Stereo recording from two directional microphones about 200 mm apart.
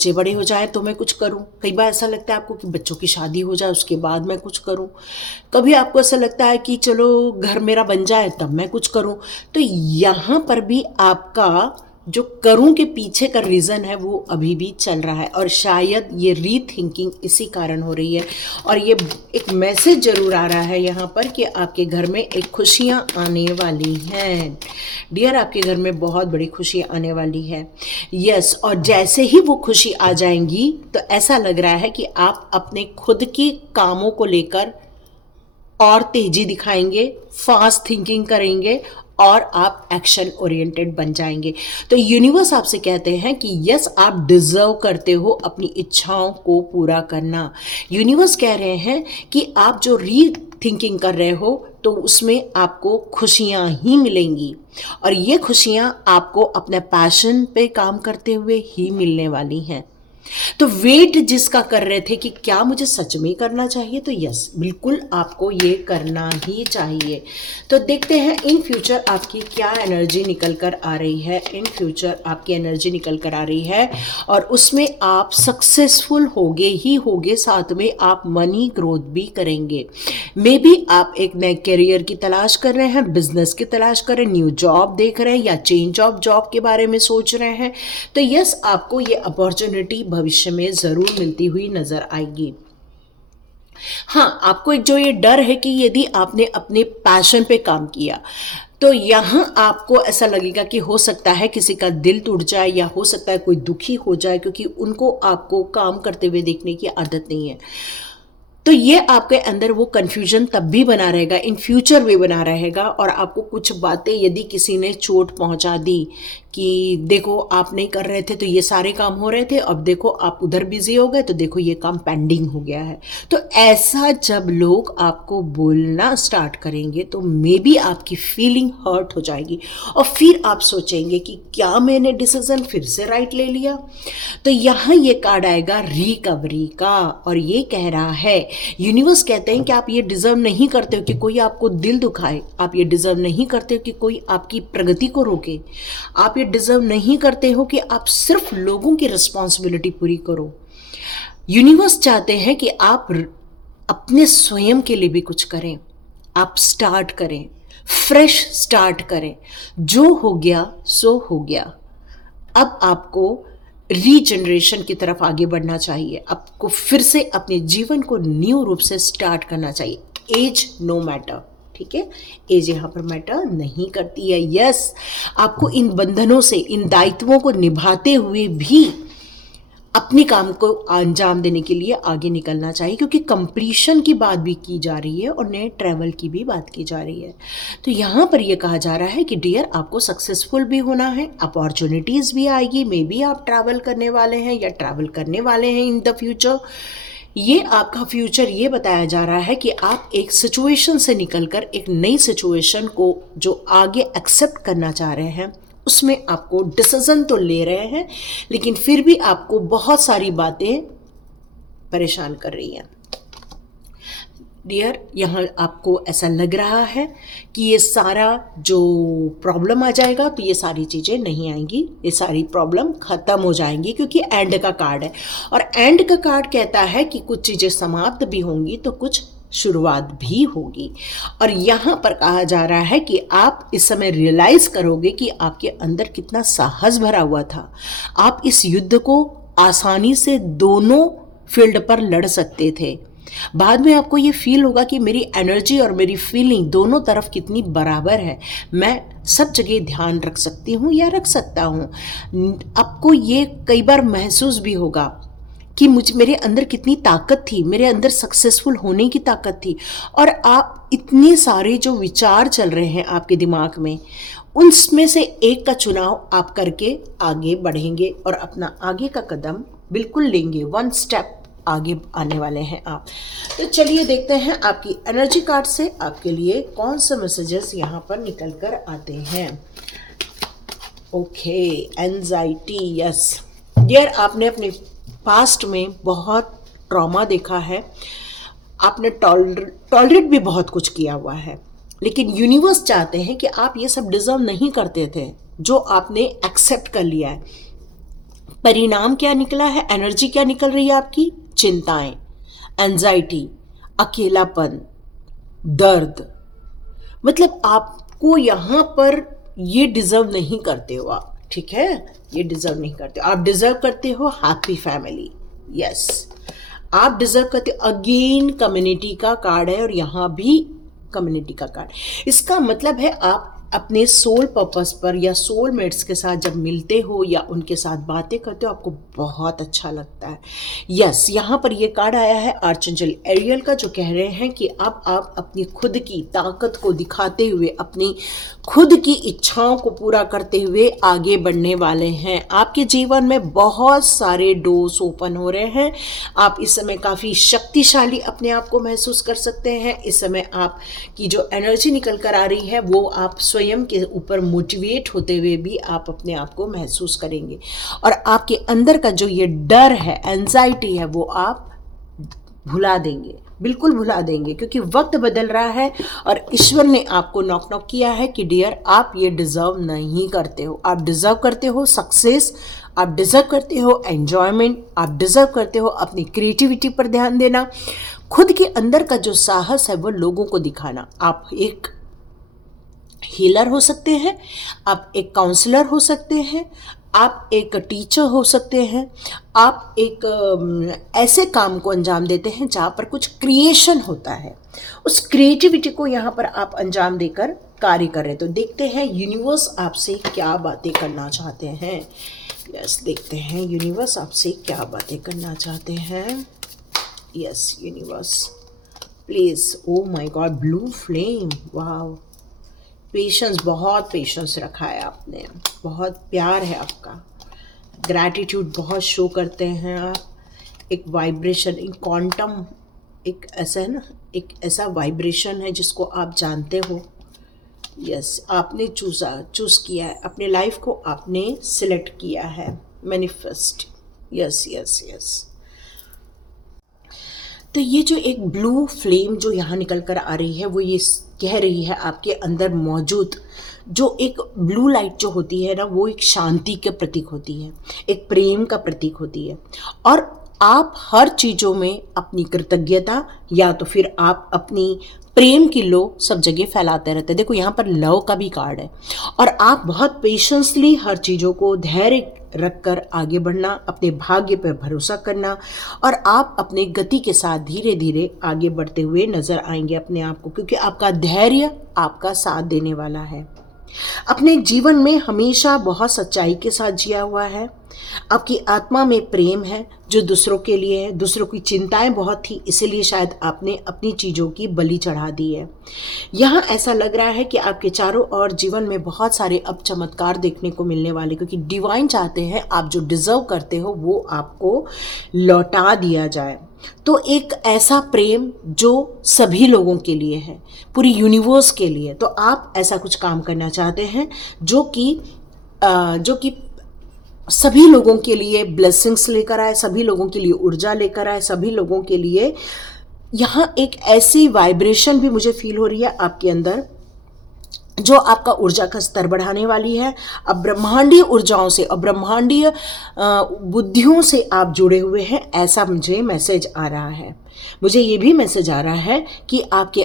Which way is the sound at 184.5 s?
50° left (ahead or behind).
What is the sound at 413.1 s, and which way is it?
Speech, 45° left (ahead or behind).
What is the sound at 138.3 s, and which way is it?
A woman's voice, 40° left (ahead or behind).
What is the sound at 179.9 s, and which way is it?
A woman's voice, 40° left (ahead or behind).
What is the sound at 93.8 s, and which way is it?
A woman's voice, 50° left (ahead or behind).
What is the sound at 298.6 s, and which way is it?
Speech, 30° left (ahead or behind).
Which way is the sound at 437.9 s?
25° left (ahead or behind).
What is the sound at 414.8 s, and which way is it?
Speech, 45° left (ahead or behind).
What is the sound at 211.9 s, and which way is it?
Speech, 45° left (ahead or behind).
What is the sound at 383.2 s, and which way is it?
A woman's voice, 25° left (ahead or behind).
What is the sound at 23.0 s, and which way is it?
Speech, 45° left (ahead or behind).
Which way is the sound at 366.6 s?
20° left (ahead or behind).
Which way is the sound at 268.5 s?
15° left (ahead or behind).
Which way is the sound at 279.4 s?
45° left (ahead or behind).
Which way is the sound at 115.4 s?
35° left (ahead or behind).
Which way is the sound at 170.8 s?
35° left (ahead or behind).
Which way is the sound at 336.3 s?
25° left (ahead or behind).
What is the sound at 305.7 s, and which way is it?
A woman's voice, 25° left (ahead or behind).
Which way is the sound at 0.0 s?
30° left (ahead or behind).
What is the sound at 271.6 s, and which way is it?
Speech, 15° left (ahead or behind).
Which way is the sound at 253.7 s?
45° left (ahead or behind).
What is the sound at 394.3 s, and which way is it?
Speech, 15° left (ahead or behind).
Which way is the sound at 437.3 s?
25° left (ahead or behind).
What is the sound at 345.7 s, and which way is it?
A woman's voice, 25° left (ahead or behind).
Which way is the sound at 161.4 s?
40° left (ahead or behind).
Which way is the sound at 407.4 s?
35° left (ahead or behind).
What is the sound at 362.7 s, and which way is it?
Speech, 5° left (ahead or behind).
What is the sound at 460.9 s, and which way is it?
Speech, 30° left (ahead or behind).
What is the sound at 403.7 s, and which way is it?
Speech, 50° left (ahead or behind).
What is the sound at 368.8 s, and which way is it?
A woman's voice, 20° left (ahead or behind).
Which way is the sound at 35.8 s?
35° left (ahead or behind).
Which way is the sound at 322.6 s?
40° left (ahead or behind).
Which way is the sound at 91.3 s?
55° left (ahead or behind).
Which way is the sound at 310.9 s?
40° left (ahead or behind).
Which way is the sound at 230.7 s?
40° left (ahead or behind).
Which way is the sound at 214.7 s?
45° left (ahead or behind).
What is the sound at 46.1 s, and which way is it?
Speech, 40° left (ahead or behind).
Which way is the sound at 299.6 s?
30° left (ahead or behind).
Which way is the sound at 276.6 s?
25° left (ahead or behind).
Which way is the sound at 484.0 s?
25° left (ahead or behind).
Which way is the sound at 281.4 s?
45° left (ahead or behind).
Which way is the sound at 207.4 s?
30° left (ahead or behind).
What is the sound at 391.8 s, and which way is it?
A woman's voice, 20° left (ahead or behind).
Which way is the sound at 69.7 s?
45° left (ahead or behind).